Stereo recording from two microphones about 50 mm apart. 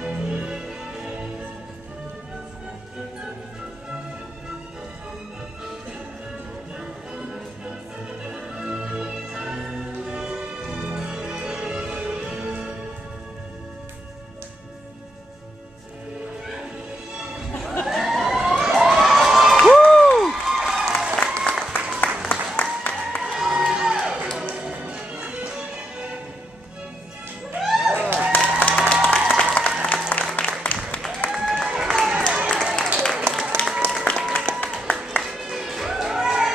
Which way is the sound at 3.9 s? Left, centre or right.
Centre.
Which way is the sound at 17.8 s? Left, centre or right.
Centre.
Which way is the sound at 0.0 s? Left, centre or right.
Centre.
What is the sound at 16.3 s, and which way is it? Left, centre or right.
Music, centre.